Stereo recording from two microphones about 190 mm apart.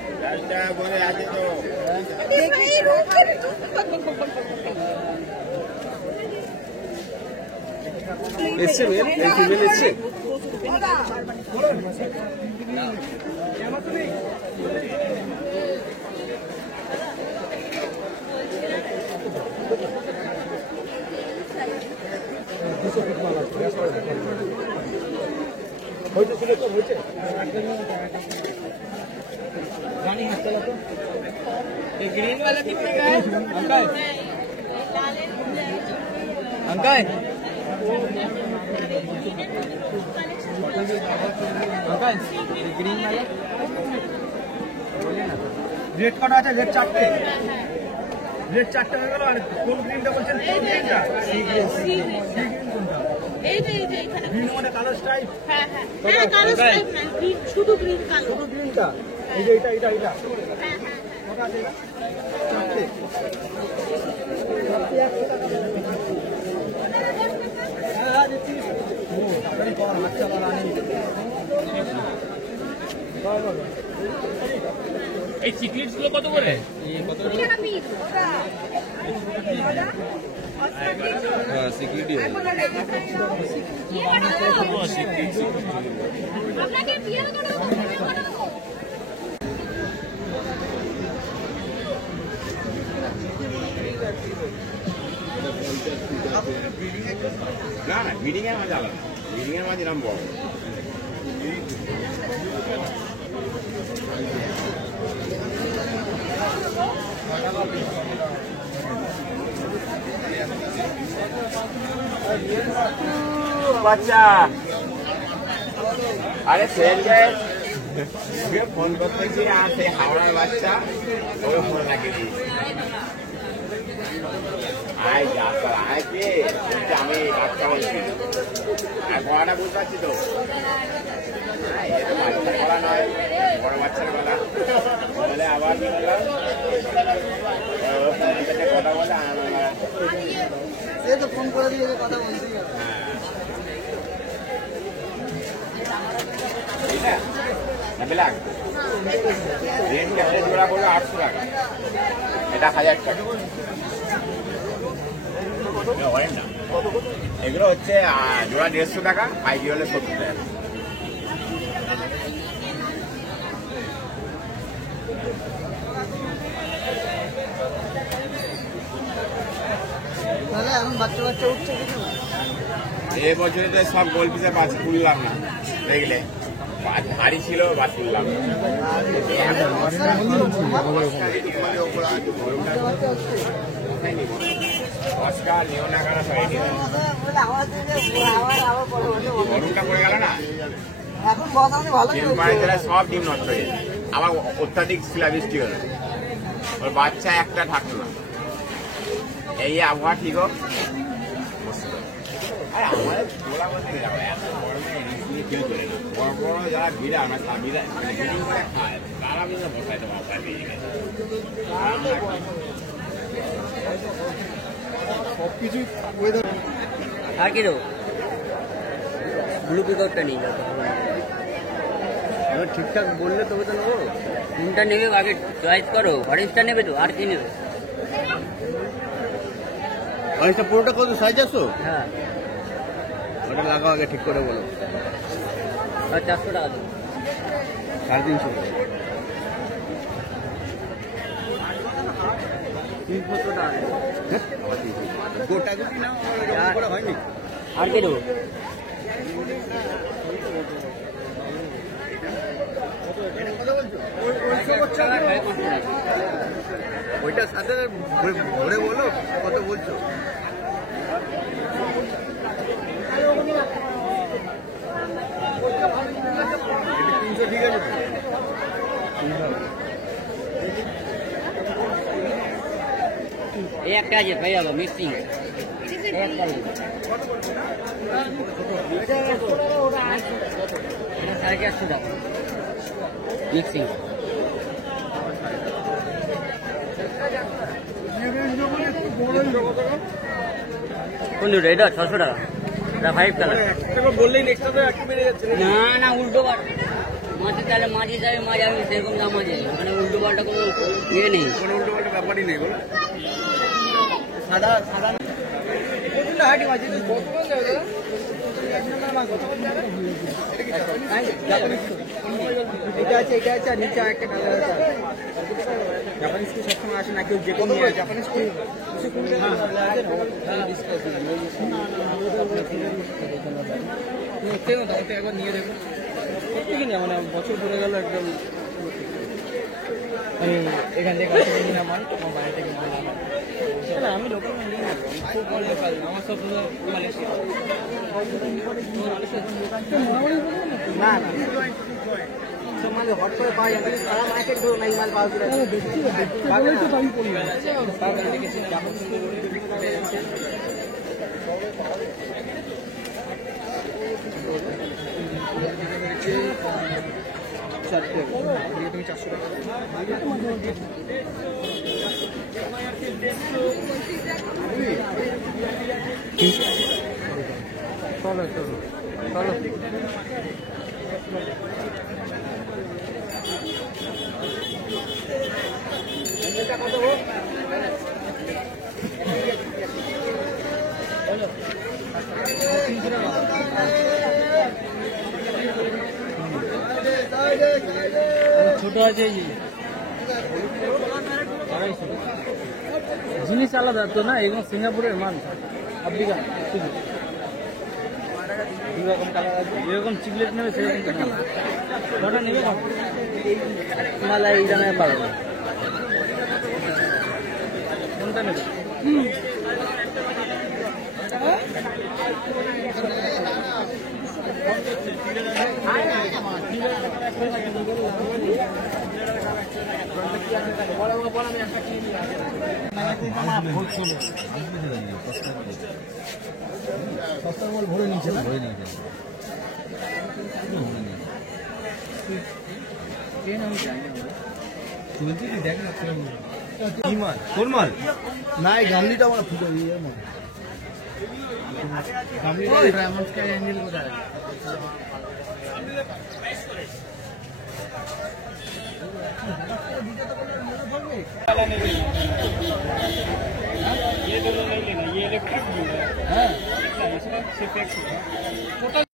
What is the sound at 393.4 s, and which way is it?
Speech, 20° right (ahead or behind).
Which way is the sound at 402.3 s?
35° right (ahead or behind).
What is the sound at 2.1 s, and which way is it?
Speech, 20° right (ahead or behind).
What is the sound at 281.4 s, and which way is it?
Speech, 55° right (ahead or behind).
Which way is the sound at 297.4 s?
50° right (ahead or behind).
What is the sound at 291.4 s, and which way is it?
Speech, 10° right (ahead or behind).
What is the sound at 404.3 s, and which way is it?
A man's voice, 30° right (ahead or behind).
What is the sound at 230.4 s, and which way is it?
Speech, 45° left (ahead or behind).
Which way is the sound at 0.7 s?
20° right (ahead or behind).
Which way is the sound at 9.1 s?
50° right (ahead or behind).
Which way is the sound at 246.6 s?
55° right (ahead or behind).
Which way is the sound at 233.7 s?
50° left (ahead or behind).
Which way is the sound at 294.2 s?
55° right (ahead or behind).